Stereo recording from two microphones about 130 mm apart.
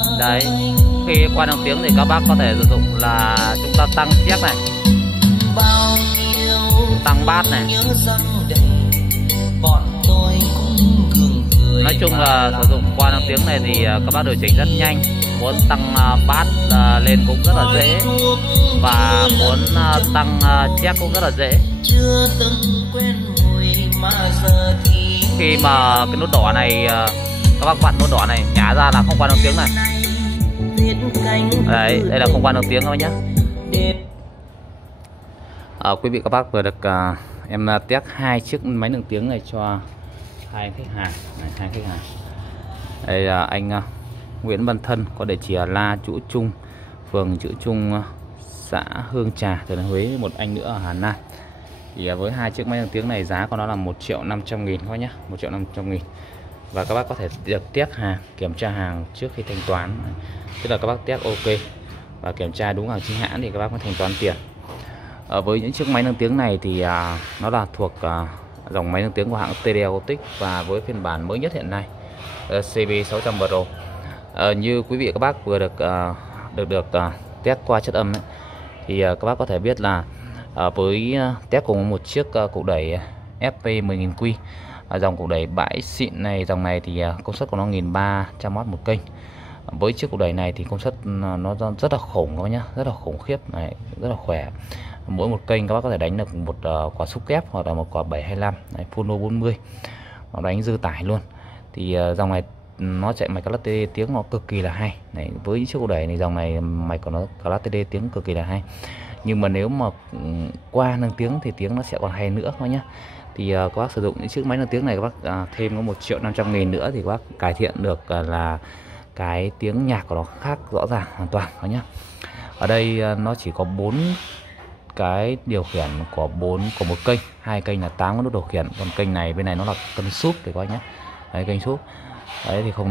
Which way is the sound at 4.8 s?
40° left (ahead or behind).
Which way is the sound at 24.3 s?
35° left (ahead or behind).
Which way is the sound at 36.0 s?
20° right (ahead or behind).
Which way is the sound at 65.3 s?
15° right (ahead or behind).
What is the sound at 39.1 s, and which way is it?
Speech, 50° right (ahead or behind).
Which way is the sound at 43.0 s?
15° right (ahead or behind).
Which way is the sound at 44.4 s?
20° right (ahead or behind).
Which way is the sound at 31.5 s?
10° right (ahead or behind).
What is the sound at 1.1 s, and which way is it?
Music, 10° right (ahead or behind).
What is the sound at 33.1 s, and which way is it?
Music, 20° left (ahead or behind).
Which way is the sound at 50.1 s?
45° right (ahead or behind).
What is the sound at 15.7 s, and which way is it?
Music, 10° right (ahead or behind).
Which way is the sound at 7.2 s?
10° right (ahead or behind).